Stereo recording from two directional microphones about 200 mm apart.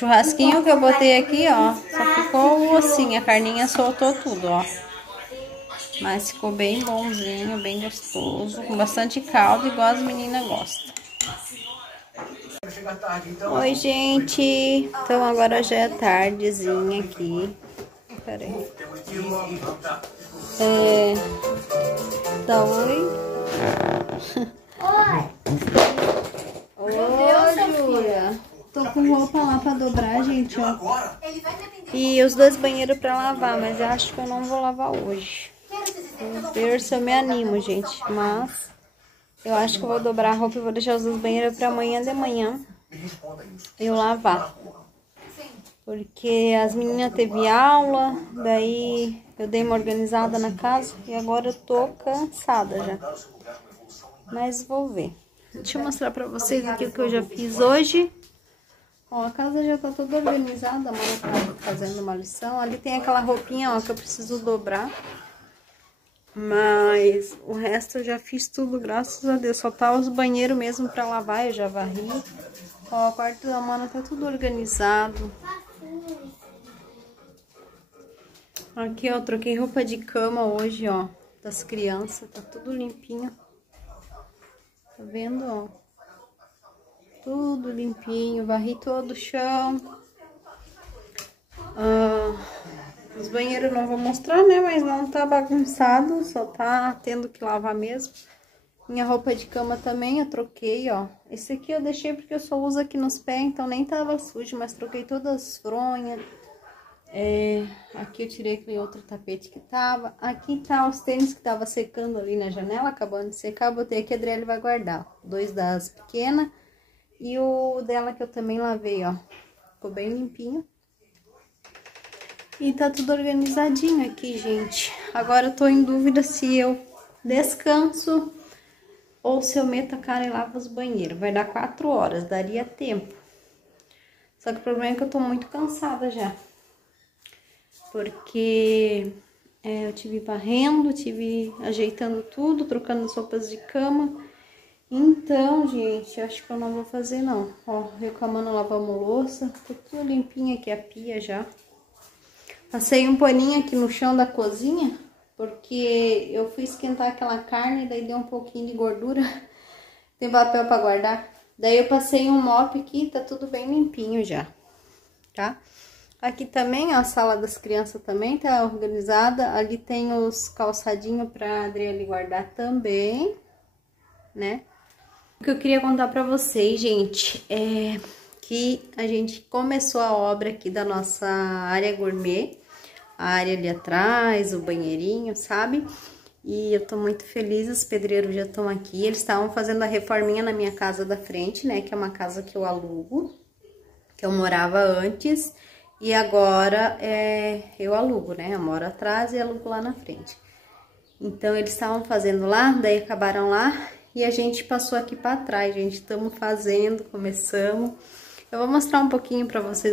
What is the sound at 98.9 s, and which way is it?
Speech, 15° left (ahead or behind).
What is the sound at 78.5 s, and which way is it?
Speech, 5° right (ahead or behind).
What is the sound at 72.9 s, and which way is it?
Speech, 20° left (ahead or behind).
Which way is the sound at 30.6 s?
35° left (ahead or behind).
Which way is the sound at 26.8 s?
45° left (ahead or behind).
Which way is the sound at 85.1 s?
25° left (ahead or behind).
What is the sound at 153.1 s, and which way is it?
A woman's voice, 15° left (ahead or behind).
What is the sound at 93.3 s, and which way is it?
A woman's voice, centre (ahead or behind).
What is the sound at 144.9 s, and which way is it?
A woman's voice, 15° right (ahead or behind).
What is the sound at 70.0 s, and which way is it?
Speech, centre (ahead or behind).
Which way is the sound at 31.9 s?
5° right (ahead or behind).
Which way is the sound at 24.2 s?
30° right (ahead or behind).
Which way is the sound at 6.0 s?
Centre (ahead or behind).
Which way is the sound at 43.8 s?
Centre (ahead or behind).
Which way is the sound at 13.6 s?
5° right (ahead or behind).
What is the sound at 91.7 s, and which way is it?
Speech, centre (ahead or behind).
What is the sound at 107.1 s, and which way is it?
Speech, 30° left (ahead or behind).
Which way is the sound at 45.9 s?
10° right (ahead or behind).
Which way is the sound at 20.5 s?
20° right (ahead or behind).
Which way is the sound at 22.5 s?
25° right (ahead or behind).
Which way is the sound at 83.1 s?
10° left (ahead or behind).